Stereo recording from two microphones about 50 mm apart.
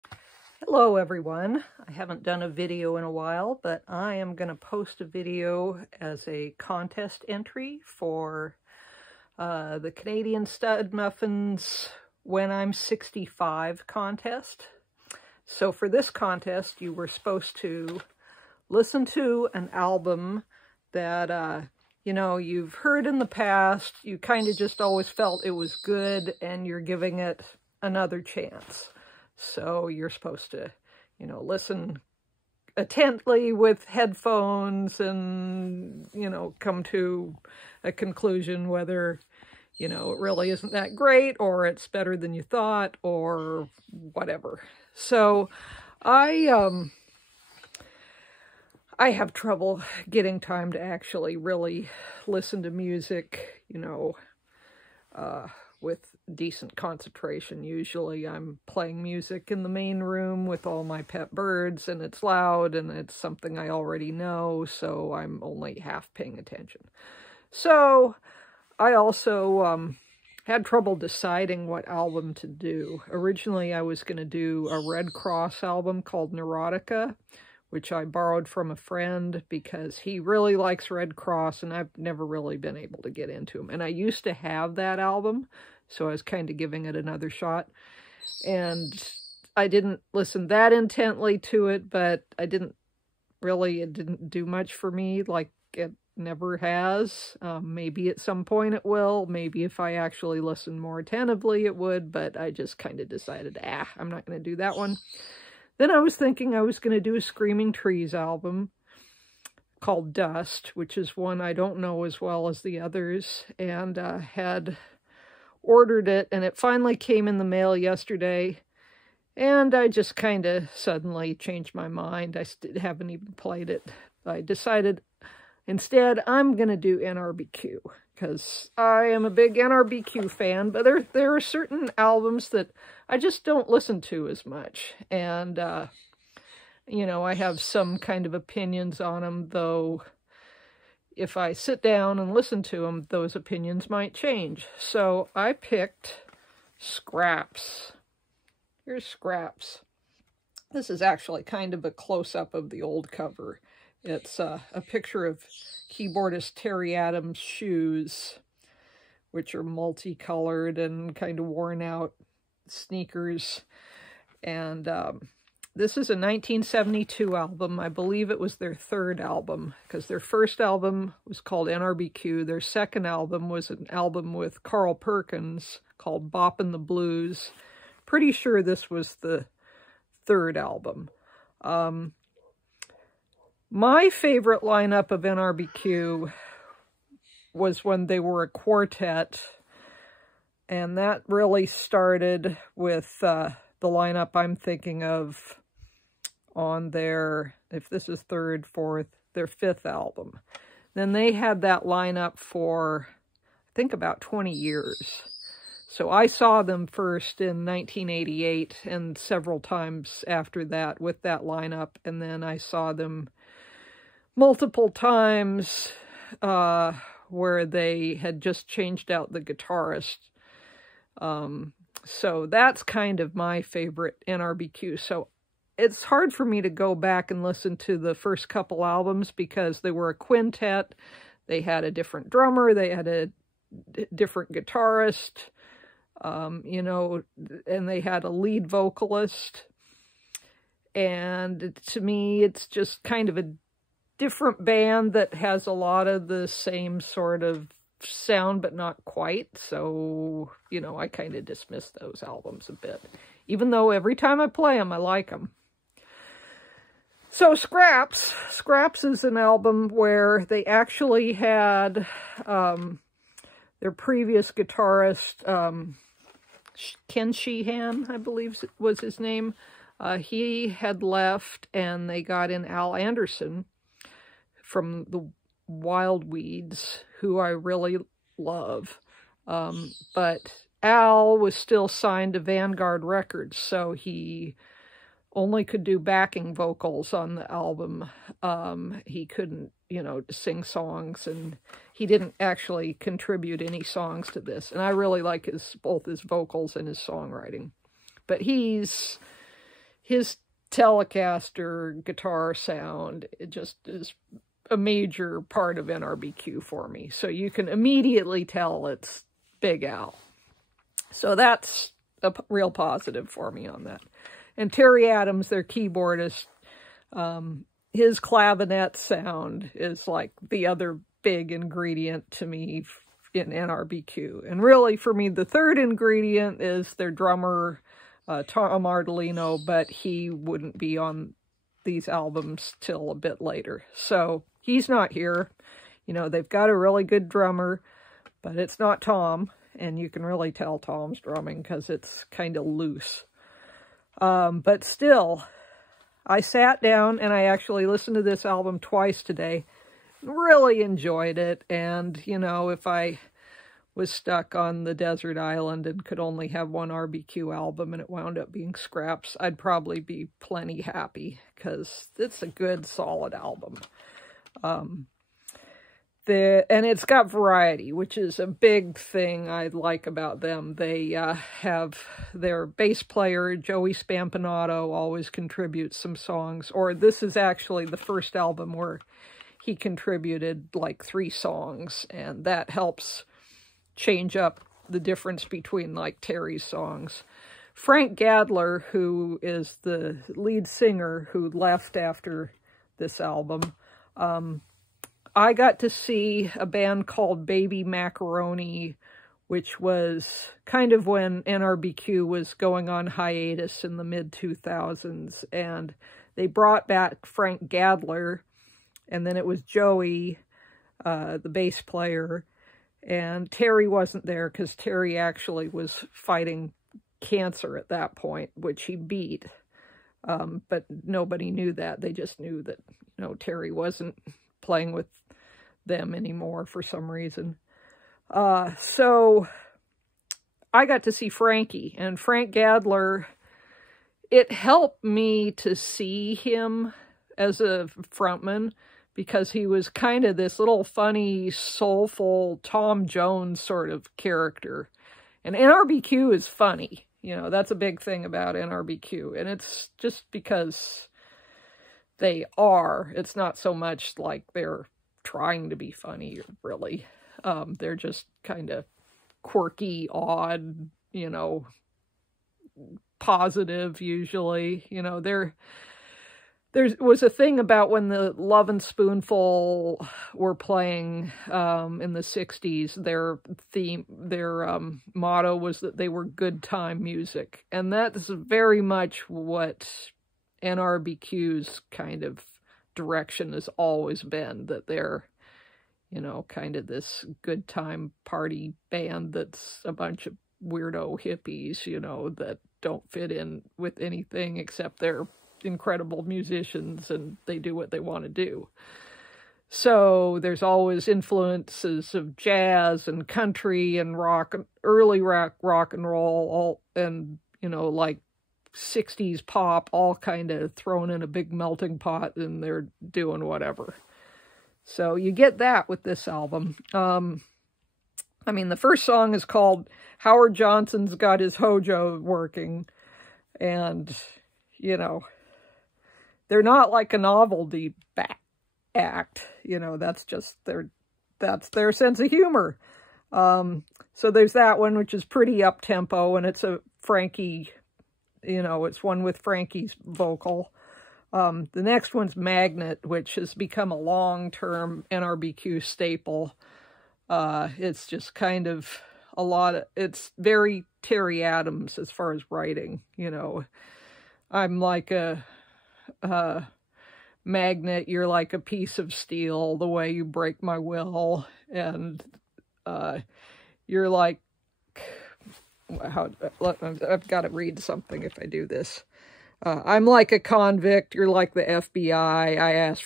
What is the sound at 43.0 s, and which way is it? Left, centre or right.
Speech, centre.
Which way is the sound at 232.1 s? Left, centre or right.
Left.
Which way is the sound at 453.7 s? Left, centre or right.
Left.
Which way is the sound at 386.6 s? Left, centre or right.
Left.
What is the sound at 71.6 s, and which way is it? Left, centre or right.
Speech, left.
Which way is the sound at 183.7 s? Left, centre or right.
Left.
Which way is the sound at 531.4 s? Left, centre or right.
Left.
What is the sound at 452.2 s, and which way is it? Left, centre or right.
Speech, left.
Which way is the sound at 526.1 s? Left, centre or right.
Left.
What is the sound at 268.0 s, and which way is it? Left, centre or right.
Speech, left.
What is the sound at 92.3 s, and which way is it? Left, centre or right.
Speech, centre.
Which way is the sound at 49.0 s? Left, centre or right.
Left.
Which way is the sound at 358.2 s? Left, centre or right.
Left.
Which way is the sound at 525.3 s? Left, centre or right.
Left.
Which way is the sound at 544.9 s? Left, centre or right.
Centre.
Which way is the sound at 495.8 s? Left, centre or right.
Left.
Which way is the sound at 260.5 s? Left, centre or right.
Left.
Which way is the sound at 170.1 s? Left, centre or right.
Left.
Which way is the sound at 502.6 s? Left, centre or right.
Left.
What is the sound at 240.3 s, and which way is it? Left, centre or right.
Tick-tock, left.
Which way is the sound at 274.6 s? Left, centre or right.
Left.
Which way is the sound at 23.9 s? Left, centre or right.
Left.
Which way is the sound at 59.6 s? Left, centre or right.
Left.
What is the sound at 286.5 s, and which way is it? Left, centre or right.
Speech, left.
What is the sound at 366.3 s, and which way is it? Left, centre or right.
Speech, left.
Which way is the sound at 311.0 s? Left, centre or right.
Left.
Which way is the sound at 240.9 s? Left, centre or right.
Left.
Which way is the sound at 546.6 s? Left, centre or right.
Centre.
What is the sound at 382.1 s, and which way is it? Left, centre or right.
Speech, left.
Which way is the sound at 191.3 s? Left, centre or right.
Left.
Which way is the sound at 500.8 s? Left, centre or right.
Centre.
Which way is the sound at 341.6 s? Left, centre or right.
Left.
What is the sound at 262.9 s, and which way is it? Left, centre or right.
Speech, left.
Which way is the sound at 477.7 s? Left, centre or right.
Left.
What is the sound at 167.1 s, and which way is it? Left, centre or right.
Speech, left.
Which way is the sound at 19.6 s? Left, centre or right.
Left.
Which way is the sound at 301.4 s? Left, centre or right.
Left.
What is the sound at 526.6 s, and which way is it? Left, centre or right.
Speech, left.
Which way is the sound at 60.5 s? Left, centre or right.
Left.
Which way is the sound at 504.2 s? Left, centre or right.
Left.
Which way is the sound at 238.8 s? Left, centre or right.
Left.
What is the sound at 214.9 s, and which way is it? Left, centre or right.
Speech, left.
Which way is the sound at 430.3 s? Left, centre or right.
Left.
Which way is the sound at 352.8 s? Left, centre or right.
Left.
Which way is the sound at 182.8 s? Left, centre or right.
Left.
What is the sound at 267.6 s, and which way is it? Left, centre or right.
Speech, left.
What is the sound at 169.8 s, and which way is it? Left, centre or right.
Speech, centre.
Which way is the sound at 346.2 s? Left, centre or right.
Left.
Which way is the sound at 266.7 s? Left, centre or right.
Centre.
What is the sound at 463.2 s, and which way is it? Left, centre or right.
Speech, left.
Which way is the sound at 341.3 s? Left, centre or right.
Left.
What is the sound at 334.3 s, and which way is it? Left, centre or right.
Speech, left.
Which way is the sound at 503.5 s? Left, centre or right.
Centre.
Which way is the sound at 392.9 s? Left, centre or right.
Left.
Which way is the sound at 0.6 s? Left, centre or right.
Left.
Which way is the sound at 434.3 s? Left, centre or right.
Left.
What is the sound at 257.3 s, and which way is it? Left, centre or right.
Speech, left.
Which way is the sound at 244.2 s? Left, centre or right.
Left.